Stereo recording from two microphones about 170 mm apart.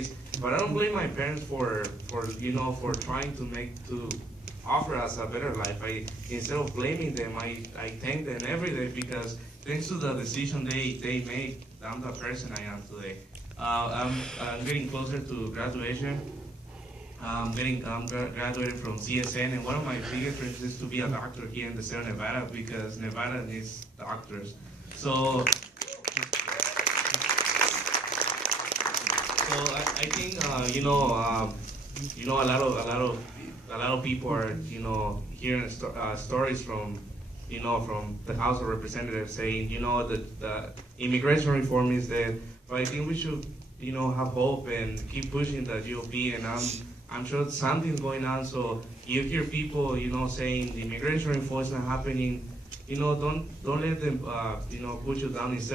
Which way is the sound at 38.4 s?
5° left (ahead or behind).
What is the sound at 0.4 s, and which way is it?
Speech, 10° left (ahead or behind).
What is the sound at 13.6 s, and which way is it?
A man's voice, 5° left (ahead or behind).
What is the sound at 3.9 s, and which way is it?
A man's voice, 10° left (ahead or behind).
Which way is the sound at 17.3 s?
10° left (ahead or behind).